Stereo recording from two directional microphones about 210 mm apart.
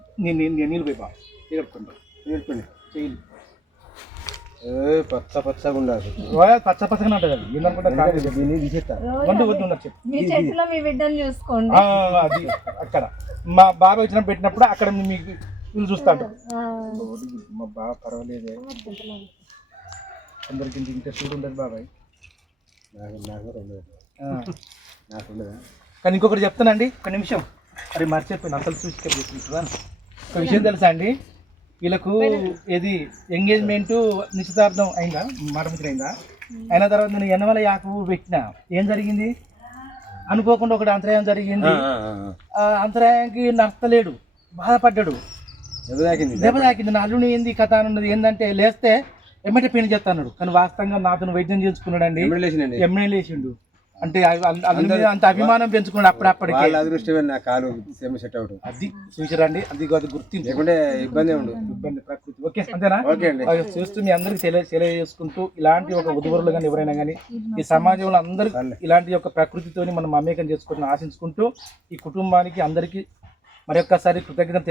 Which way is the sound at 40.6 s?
20° right (ahead or behind).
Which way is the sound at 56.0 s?
10° right (ahead or behind).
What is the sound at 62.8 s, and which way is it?
A man's voice, 5° right (ahead or behind).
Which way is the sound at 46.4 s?
10° right (ahead or behind).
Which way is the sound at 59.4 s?
10° right (ahead or behind).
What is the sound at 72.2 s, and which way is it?
A man's voice, 10° right (ahead or behind).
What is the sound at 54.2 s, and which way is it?
A man's voice, 10° right (ahead or behind).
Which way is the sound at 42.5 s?
15° right (ahead or behind).